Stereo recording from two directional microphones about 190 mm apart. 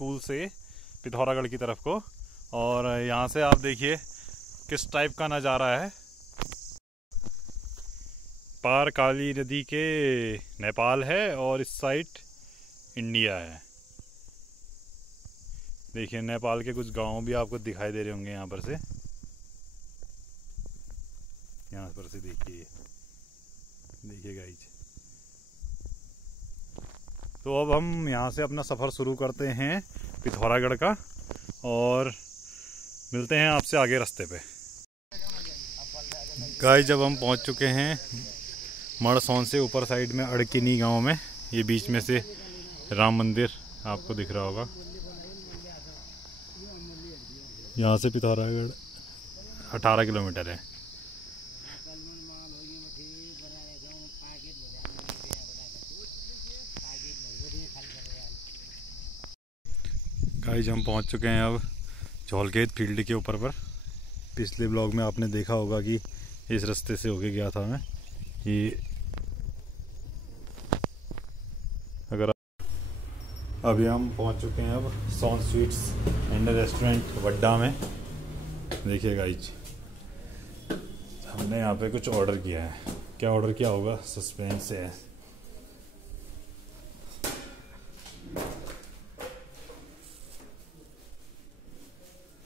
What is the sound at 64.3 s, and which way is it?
Speech, 20° left (ahead or behind).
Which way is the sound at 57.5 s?
60° left (ahead or behind).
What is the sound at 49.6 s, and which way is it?
Speech, centre (ahead or behind).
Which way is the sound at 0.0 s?
Centre (ahead or behind).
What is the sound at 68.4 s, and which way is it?
Speech, centre (ahead or behind).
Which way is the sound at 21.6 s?
10° left (ahead or behind).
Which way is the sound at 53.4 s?
55° left (ahead or behind).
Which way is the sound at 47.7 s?
35° left (ahead or behind).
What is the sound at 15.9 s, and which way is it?
Speech, centre (ahead or behind).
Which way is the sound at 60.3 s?
5° left (ahead or behind).